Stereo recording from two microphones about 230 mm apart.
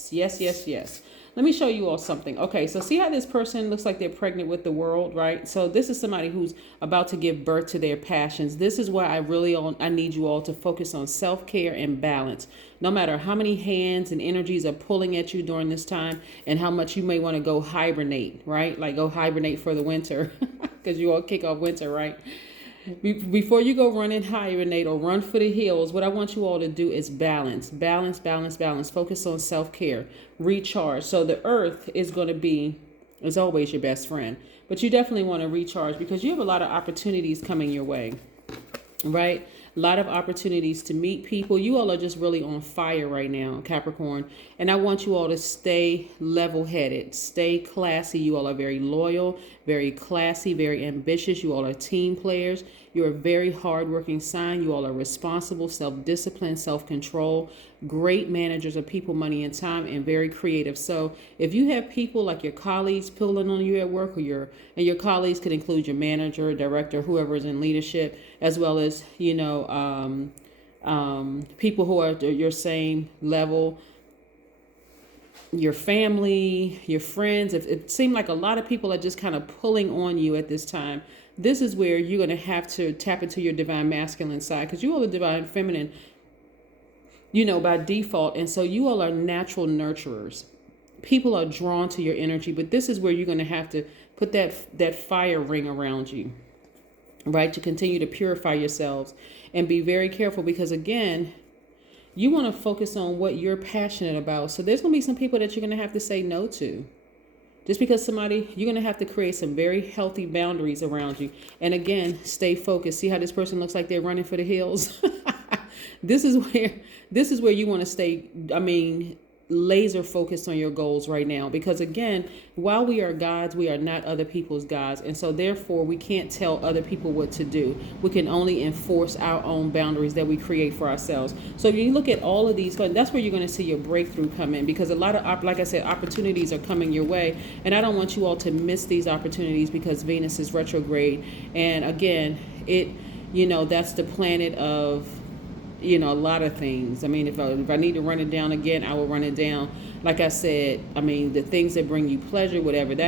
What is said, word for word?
Yes, yes, yes. Let me show you all something. Okay, so see how this person looks like they're pregnant with the world, right? So this is somebody who's about to give birth to their passions. This is why I really all, I need you all to focus on self-care and balance. No matter how many hands and energies are pulling at you during this time and how much you may want to go hibernate, right? Like go hibernate for the winter because you all kick off winter, right? Before you go run and hibernate or run for the hills, what I want you all to do is balance, balance, balance, balance. Focus on self-care, recharge. So the earth is going to be, as always, your best friend. But you definitely want to recharge because you have a lot of opportunities coming your way, right? A lot of opportunities to meet people. You all are just really on fire right now, Capricorn. And I want you all to stay level-headed, stay classy. You all are very loyal, very classy, very ambitious. You all are team players. You're a very hardworking sign. You all are responsible, self-disciplined, self-control, great managers of people, money, and time, and very creative. So if you have people like your colleagues pulling on you at work, or your and your colleagues could include your manager, director, whoever is in leadership, as well as, you know, um, um, people who are at your same level, your family, your friends. If it seemed like a lot of people are just kind of pulling on you at this time, this is where you're going to have to tap into your divine masculine side, because you all are divine feminine, you know, by default. And so you all are natural nurturers. People are drawn to your energy, but this is where you're going to have to put that, that fire ring around you, right? To continue to purify yourselves and be very careful, because again, you want to focus on what you're passionate about. So there's going to be some people that you're going to have to say no to. Just because somebody, you're going to have to create some very healthy boundaries around you. And again, stay focused. See how this person looks like they're running for the hills? This is where, this is where you want to stay, I mean, laser focused on your goals right now. Because again, while we are gods, we are not other people's gods. And so therefore, we can't tell other people what to do. We can only enforce our own boundaries that we create for ourselves. So if you look at all of these, that's where you're going to see your breakthrough come in, because a lot of, like I said, opportunities are coming your way. And I don't want you all to miss these opportunities because Venus is retrograde. And again, it, you know, that's the planet of, you know, a lot of things. I mean, if I, if I need to run it down again, I will run it down. Like I said, I mean, the things that bring you pleasure, whatever that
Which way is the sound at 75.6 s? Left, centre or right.
Right.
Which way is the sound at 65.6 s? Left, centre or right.
Right.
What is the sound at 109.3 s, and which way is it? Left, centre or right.
Speech, right.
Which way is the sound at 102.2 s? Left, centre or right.
Right.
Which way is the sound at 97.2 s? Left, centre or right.
Right.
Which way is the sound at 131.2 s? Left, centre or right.
Right.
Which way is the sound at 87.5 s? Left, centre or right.
Right.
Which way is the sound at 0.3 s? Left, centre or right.
Right.